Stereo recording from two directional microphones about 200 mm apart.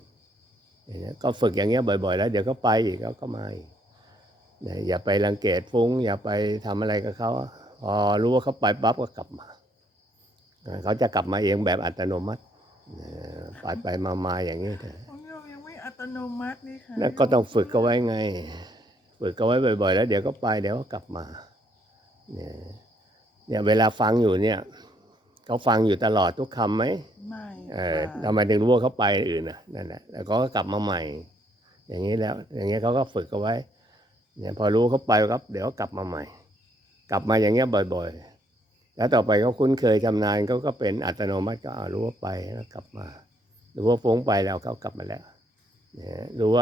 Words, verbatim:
เนี่ยก็ฝึกอย่างเงี้ยบ่อยๆแล้วเดี๋ยวก็ไปอีกเขาก็มาอีกเนี่ยอย่าไปรังเกียจฟุ้งอย่าไปทำอะไรกับเขาพอรู้ว่าเขาไปปั๊บก็กลับมาเขาจะกลับมาเองแบบอัตโนมัติไปไปมามาอย่างนี้เถอะยังไม่อัตโนมัตินี่ค่ะแล้วก็ต้องฝึกเขาไว้ไงฝึกเขาไว้บ่อยๆแล้วเดี๋ยวก็ไปเดี๋ยวก็กลับมาเนี่ยเนี่ยเวลาฟังอยู่เนี่ยเขาฟังอยู่ตลอดทุกคำไหมไม่เออทำไมถึงรู้ว่าเขาไปอื่นน่ะนั่นแหละแล้วก็กลับมาใหม่อย่างนี้แล้วอย่างเงี้ยเขาก็ฝึกเอาไว้เนี่ยพอรู้เขาไปครับเดี๋ยวกลับมาใหม่กลับมาอย่างเงี้ยบ่อยๆแล้วต่อไปเขาคุ้นเคยชำนาญเขาก็เป็นอัตโนมัติก็รู้ว่าไปแล้วกลับมารู้ว่าฟุ้งไปแล้วเขากลับมาแล้วเนี่ยรู้ว่า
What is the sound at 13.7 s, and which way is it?
Speech, 20° right (ahead or behind).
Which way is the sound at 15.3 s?
15° left (ahead or behind).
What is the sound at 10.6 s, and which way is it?
Speech, 20° right (ahead or behind).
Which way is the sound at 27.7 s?
20° right (ahead or behind).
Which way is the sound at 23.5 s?
20° right (ahead or behind).